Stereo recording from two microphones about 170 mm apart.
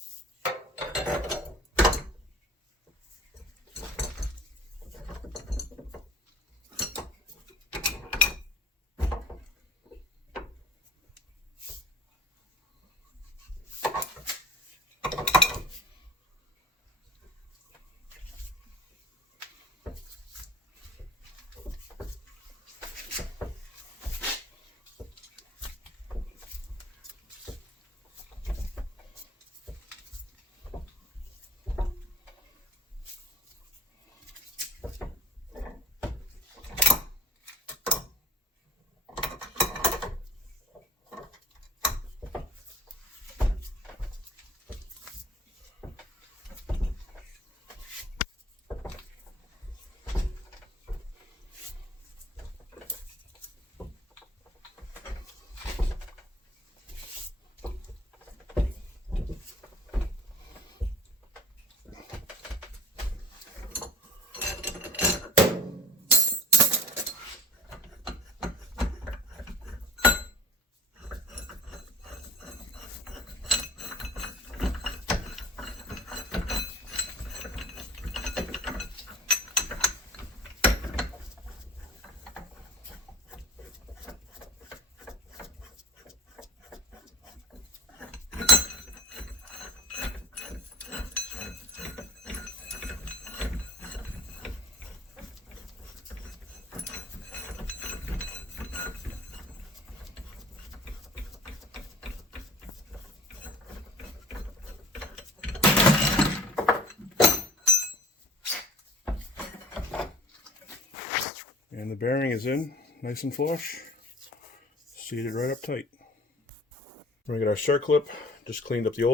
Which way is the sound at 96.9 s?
10° left (ahead or behind).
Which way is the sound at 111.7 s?
65° left (ahead or behind).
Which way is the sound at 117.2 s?
60° left (ahead or behind).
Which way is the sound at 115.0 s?
55° left (ahead or behind).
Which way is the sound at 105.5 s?
5° left (ahead or behind).